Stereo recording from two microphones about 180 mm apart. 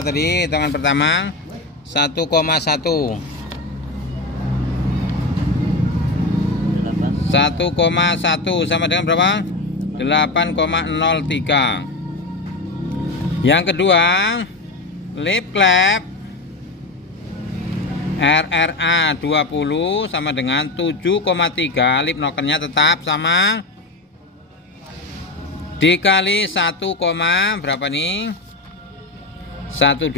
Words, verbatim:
Tadi hitungan pertama satu koma satu, satu koma satu sama dengan berapa? delapan koma nol tiga. Yang kedua lip clap R R A dua puluh sama dengan tujuh koma tiga. Lip nokennya tetap sama, dikali satu, berapa nih? satu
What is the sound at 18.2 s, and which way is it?
Speech, 90° left.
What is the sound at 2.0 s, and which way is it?
A man's voice, 65° left (ahead or behind).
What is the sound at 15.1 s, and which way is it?
Speech, 90° left.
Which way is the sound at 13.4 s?
90° left.